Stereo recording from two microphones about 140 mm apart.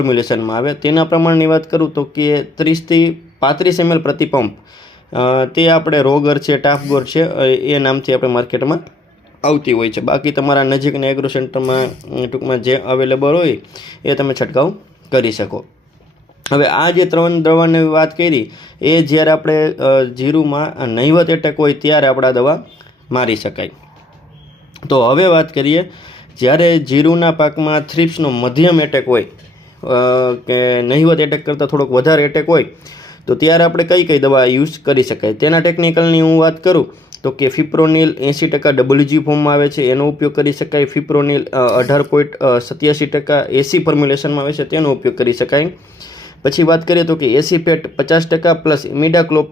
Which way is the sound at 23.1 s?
40° left (ahead or behind).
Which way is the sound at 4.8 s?
35° left (ahead or behind).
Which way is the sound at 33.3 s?
30° left (ahead or behind).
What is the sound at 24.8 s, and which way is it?
Speech, 35° left (ahead or behind).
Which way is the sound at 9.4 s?
45° left (ahead or behind).